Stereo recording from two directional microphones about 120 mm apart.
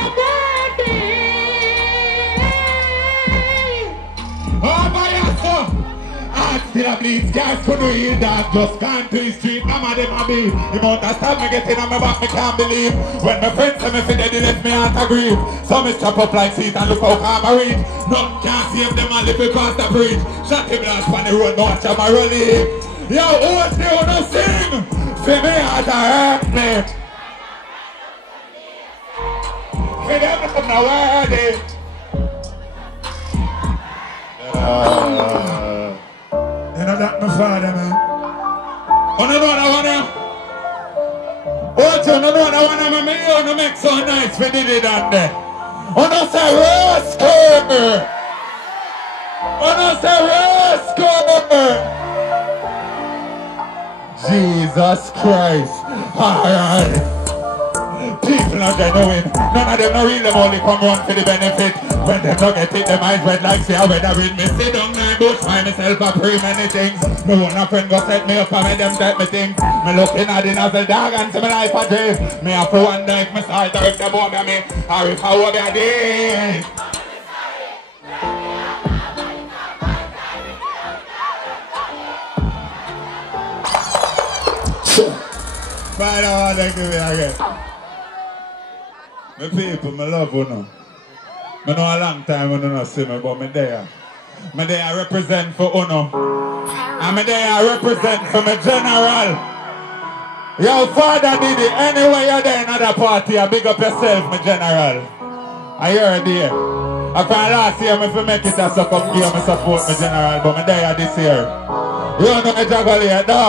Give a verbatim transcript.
Still a bleed, guys couldn't hear that. Just gone to the street, I'm a them a beat. The amount of stuff me getting on my back, me can't believe. When my friends say me fi dead, they left me out of grief. So me chop up like seat and look how calm I reach. Nothing can't save them and live across the bridge. Shot him last on the road, no watch him a rolling. Yo, who's the one who sing? For me, how to hurt me. For them, I'm not worthy. Uh, You know that my father, man. Oh, no, no, no, no. Oh, no, no, no, no, no, me, oh, no, make so nice for did it on there. Oh, no, say, rascal. Oh, no, say, rascal. Jesus Christ. All right. People not they knowing. None of them no real, them only come run for the benefit. When them don't get it, them eyes red like say I weather with me. Sit down my bush, find myself a pray many things. No one a friend go set me up and make them set me things. Me looking at the nozzle dog and see my life a dream. Me have to wonder if my side or if the boy me or if I would be dead. But I want to give it again. My people, my love you know. I know a long time when you don't see me, but I'm there. I'm there I represent for Uno. I'm there I represent for my general. Your father did it. Anyway, you're there in another party, I big up yourself, my general. I heard there. I can't last year, if I make it, I suck up here, I support my general, but I'm there this year. You know I juggle here, dog.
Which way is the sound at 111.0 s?
25° left (ahead or behind).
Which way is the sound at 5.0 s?
25° right (ahead or behind).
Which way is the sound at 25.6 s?
20° left (ahead or behind).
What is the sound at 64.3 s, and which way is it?
Music, 85° right.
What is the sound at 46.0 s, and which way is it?
Music, 25° left (ahead or behind).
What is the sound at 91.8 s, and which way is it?
A man's voice, 20° left (ahead or behind).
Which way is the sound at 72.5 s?
25° left (ahead or behind).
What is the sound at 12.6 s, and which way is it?
Music, 45° left (ahead or behind).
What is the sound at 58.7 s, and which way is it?
Speech, 20° left (ahead or behind).